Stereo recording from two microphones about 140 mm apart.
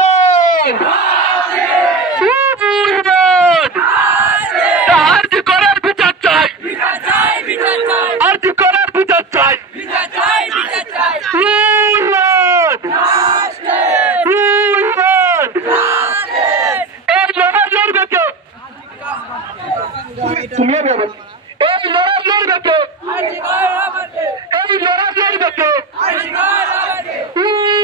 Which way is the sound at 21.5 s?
40° right (ahead or behind).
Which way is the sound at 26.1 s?
15° right (ahead or behind).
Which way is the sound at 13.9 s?
15° right (ahead or behind).